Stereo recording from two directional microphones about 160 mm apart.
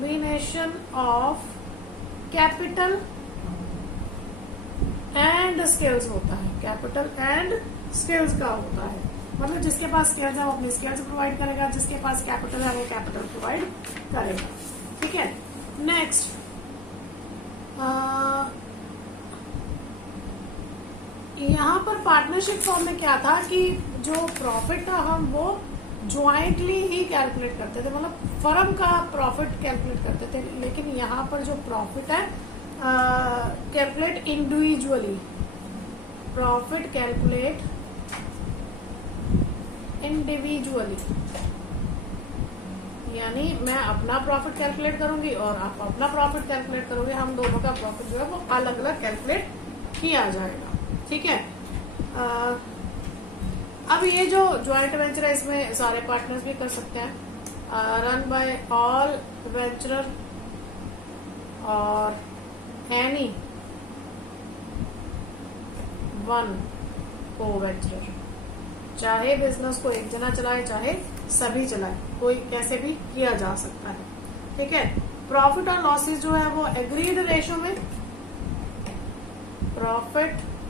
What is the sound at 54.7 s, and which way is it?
A woman's voice, 30° left (ahead or behind).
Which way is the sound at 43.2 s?
30° left (ahead or behind).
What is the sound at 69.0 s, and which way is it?
A woman's voice, 30° left (ahead or behind).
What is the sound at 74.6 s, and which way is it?
A woman's voice, 25° left (ahead or behind).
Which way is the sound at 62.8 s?
30° left (ahead or behind).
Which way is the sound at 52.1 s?
30° left (ahead or behind).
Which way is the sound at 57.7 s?
30° left (ahead or behind).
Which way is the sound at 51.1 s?
30° left (ahead or behind).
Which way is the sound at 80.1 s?
30° left (ahead or behind).